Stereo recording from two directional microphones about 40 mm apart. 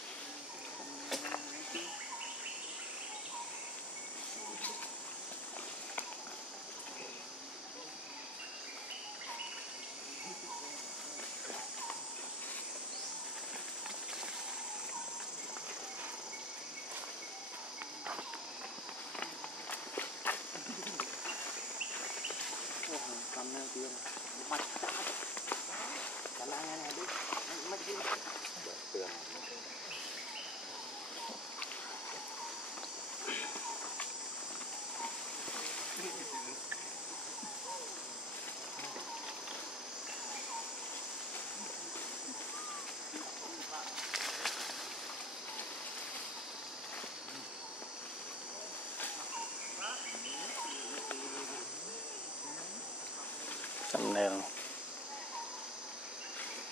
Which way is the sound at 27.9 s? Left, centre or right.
Left.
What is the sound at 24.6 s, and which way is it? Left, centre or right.
Walk, left.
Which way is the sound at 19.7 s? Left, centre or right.
Left.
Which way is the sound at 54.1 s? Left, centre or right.
Centre.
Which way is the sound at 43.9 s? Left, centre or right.
Centre.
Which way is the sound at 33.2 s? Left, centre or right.
Left.